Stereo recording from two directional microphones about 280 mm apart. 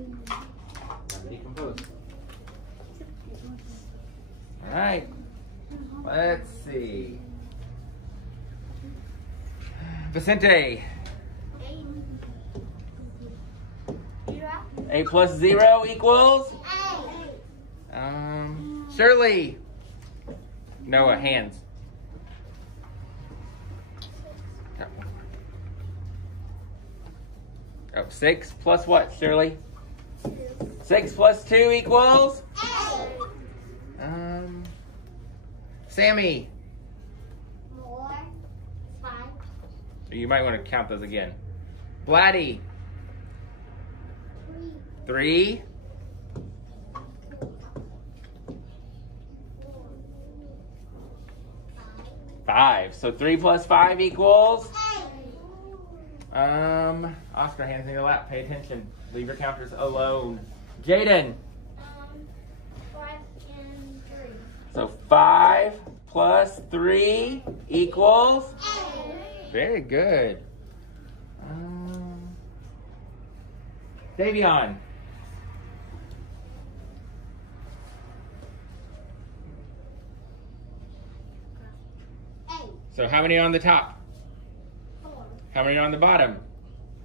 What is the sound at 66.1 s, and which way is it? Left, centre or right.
Speech, left.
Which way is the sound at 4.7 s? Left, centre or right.
Left.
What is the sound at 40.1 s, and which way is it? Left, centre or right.
Speech, left.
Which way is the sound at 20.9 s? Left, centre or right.
Left.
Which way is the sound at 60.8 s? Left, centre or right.
Centre.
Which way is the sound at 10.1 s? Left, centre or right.
Left.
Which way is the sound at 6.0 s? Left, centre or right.
Left.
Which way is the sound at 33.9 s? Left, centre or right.
Left.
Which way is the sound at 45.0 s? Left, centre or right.
Left.